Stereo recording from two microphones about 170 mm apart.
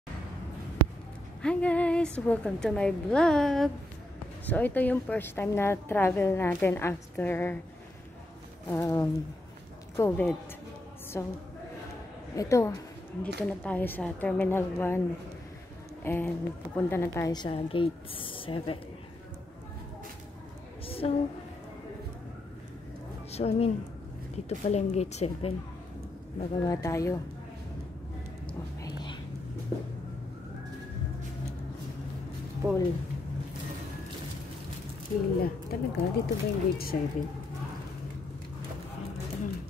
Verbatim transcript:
Hi guys! Welcome to my vlog! So, ito yung first time na travel natin after um, COVID. So, ito, nandito na tayo sa Terminal one and pupunta na tayo sa Gate seven. So, so I mean, dito pala yung Gate seven. Bababa tayo. Okay. Paul. Hila. Talaga? Dito ba yung Gate seven?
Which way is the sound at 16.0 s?
10° left (ahead or behind).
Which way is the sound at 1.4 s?
5° left (ahead or behind).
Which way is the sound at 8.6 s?
15° left (ahead or behind).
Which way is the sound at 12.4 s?
20° left (ahead or behind).